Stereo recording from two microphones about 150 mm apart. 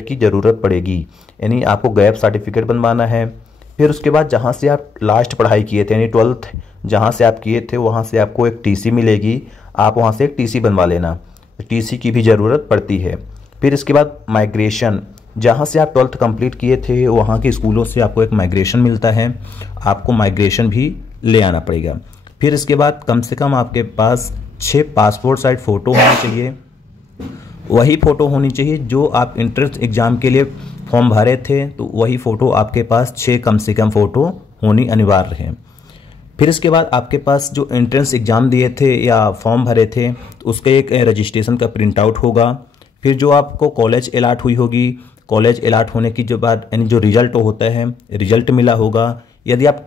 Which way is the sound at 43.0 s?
25° left (ahead or behind).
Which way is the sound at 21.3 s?
35° left (ahead or behind).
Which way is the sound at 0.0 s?
5° left (ahead or behind).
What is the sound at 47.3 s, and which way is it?
Speech, 40° left (ahead or behind).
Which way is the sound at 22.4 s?
25° left (ahead or behind).